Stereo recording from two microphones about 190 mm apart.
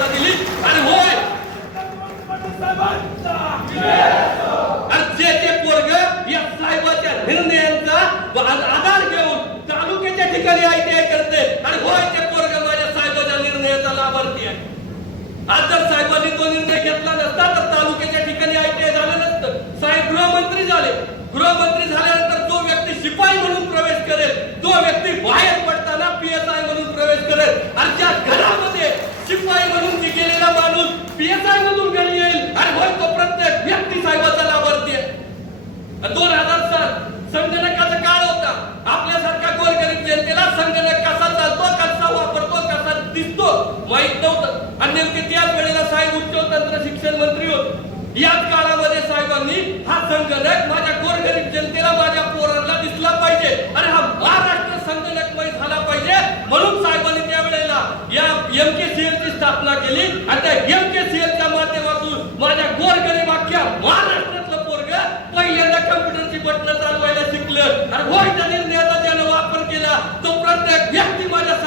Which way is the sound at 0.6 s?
65° left (ahead or behind).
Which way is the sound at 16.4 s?
65° left (ahead or behind).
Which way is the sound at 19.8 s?
65° left (ahead or behind).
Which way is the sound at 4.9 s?
65° left (ahead or behind).